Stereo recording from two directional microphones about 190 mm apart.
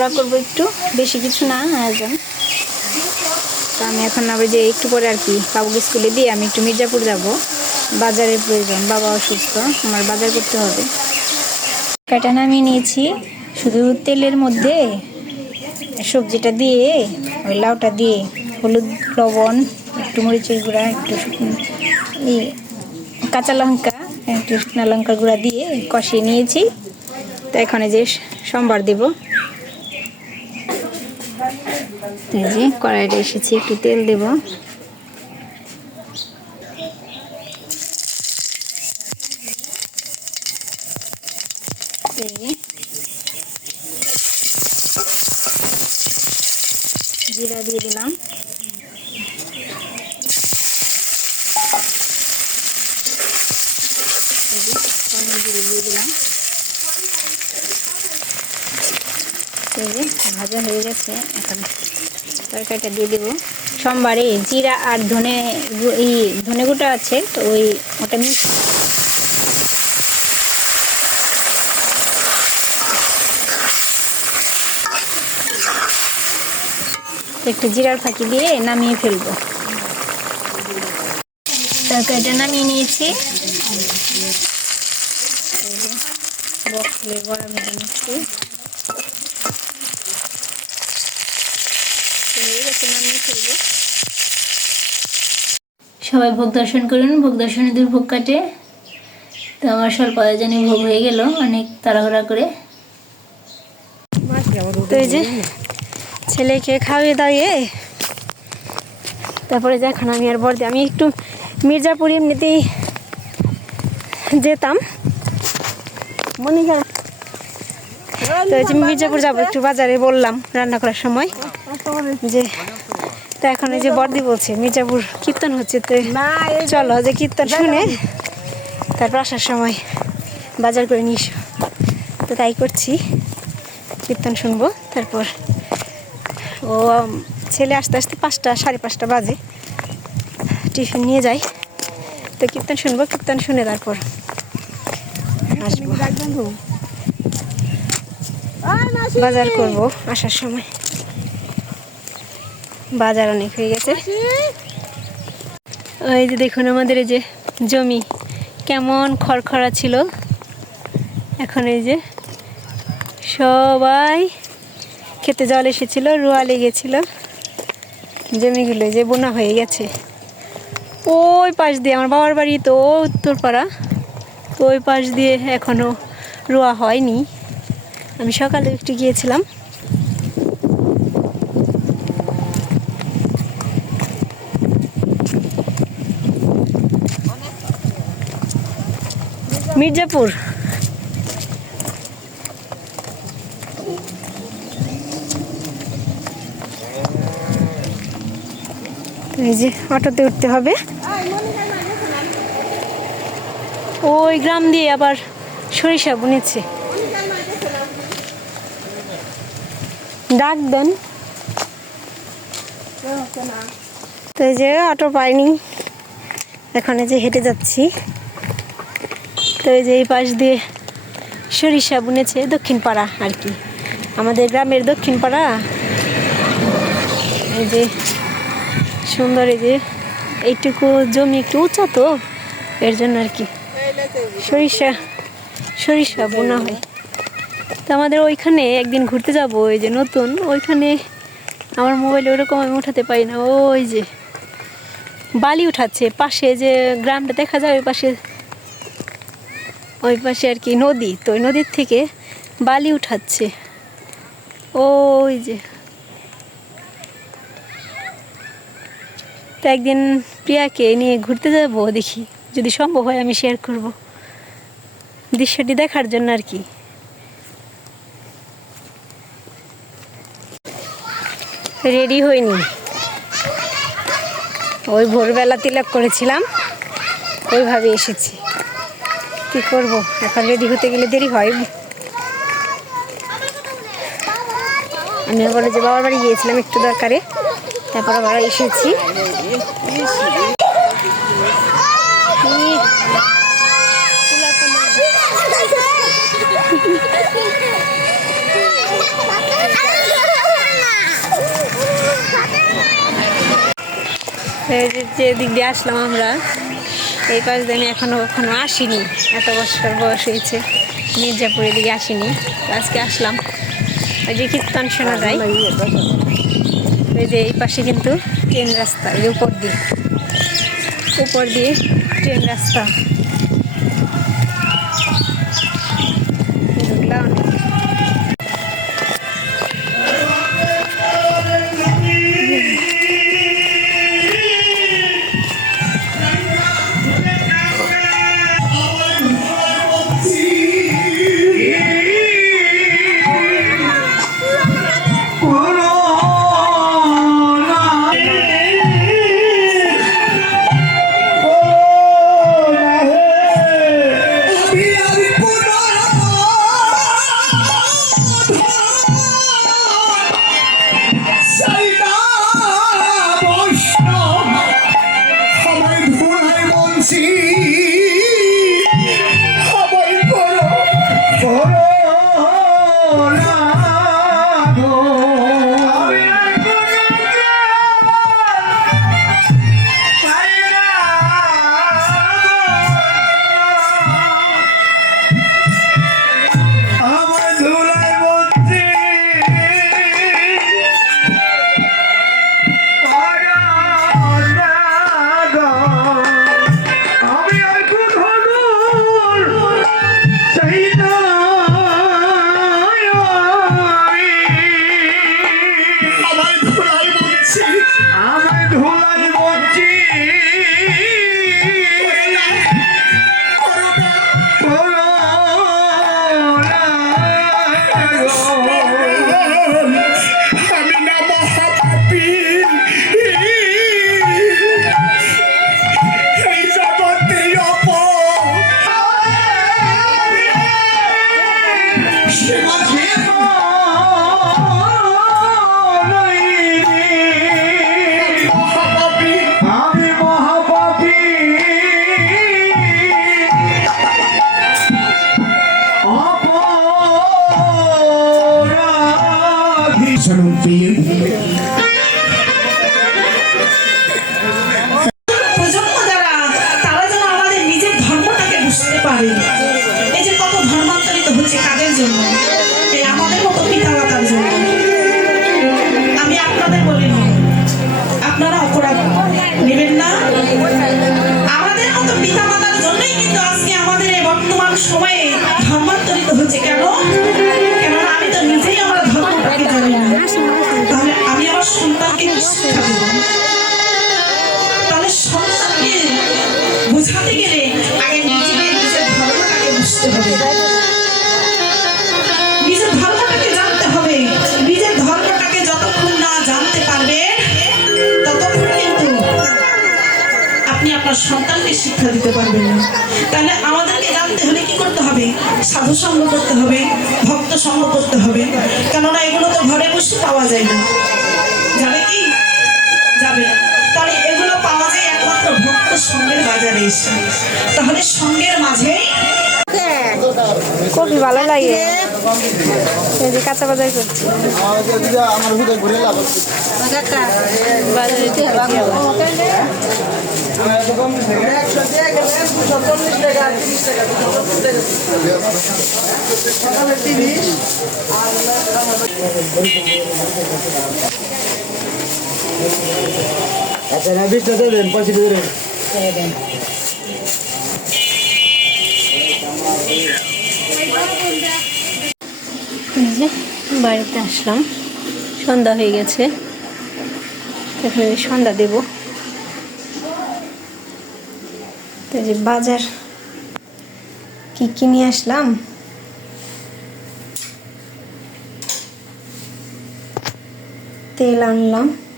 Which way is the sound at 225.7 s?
40° left (ahead or behind).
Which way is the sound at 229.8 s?
55° right (ahead or behind).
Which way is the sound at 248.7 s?
55° right (ahead or behind).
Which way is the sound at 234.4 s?
15° right (ahead or behind).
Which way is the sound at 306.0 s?
25° right (ahead or behind).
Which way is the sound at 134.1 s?
Centre (ahead or behind).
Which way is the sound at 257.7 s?
60° right (ahead or behind).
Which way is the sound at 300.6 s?
65° left (ahead or behind).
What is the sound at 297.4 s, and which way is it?
Run, 60° right (ahead or behind).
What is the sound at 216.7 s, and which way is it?
Speech, 5° right (ahead or behind).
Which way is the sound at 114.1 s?
5° right (ahead or behind).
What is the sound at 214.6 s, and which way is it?
Speech, 10° right (ahead or behind).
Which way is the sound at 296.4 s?
60° right (ahead or behind).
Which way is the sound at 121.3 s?
15° right (ahead or behind).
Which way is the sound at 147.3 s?
Centre (ahead or behind).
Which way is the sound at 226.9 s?
10° right (ahead or behind).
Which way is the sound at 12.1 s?
5° left (ahead or behind).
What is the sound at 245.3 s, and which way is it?
Speech, centre (ahead or behind).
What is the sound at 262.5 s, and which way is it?
Speech, 5° right (ahead or behind).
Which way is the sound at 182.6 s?
Centre (ahead or behind).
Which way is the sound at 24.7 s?
5° right (ahead or behind).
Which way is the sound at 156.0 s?
Centre (ahead or behind).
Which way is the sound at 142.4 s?
Centre (ahead or behind).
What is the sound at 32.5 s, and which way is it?
Speech, centre (ahead or behind).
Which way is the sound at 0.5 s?
Centre (ahead or behind).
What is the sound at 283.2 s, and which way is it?
Children playing, 10° right (ahead or behind).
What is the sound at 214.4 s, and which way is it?
Speech, 10° right (ahead or behind).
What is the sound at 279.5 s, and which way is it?
Speech, 10° right (ahead or behind).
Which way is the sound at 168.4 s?
5° right (ahead or behind).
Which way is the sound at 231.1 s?
Centre (ahead or behind).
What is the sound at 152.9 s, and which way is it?
Speech, centre (ahead or behind).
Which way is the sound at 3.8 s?
Centre (ahead or behind).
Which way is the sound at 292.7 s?
25° left (ahead or behind).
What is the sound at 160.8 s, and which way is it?
Clip-clop, 15° right (ahead or behind).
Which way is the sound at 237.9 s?
Centre (ahead or behind).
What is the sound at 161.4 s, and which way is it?
Speech, centre (ahead or behind).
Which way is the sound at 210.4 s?
15° right (ahead or behind).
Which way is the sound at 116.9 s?
15° right (ahead or behind).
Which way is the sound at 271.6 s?
5° right (ahead or behind).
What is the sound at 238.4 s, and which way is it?
Speech, centre (ahead or behind).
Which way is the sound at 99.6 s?
5° right (ahead or behind).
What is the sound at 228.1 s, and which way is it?
Music, 65° right (ahead or behind).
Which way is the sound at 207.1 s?
50° right (ahead or behind).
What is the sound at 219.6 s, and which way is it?
Speech, 5° right (ahead or behind).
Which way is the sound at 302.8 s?
30° left (ahead or behind).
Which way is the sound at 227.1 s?
35° right (ahead or behind).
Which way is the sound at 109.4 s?
10° right (ahead or behind).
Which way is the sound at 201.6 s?
55° right (ahead or behind).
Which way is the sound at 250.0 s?
Centre (ahead or behind).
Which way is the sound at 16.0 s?
5° left (ahead or behind).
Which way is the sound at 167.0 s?
40° right (ahead or behind).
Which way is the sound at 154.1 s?
25° left (ahead or behind).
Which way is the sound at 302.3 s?
50° left (ahead or behind).